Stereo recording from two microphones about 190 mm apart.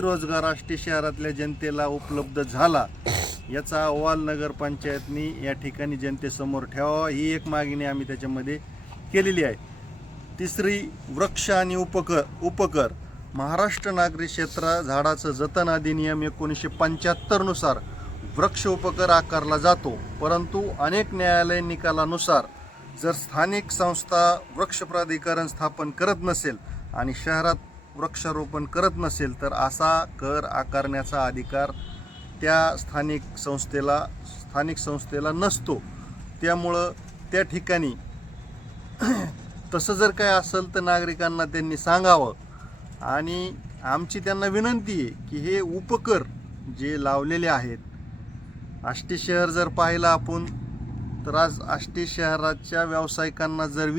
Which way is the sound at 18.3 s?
5° left (ahead or behind).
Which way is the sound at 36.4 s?
5° left (ahead or behind).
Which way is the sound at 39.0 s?
5° left (ahead or behind).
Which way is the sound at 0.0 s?
10° left (ahead or behind).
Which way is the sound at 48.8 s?
5° left (ahead or behind).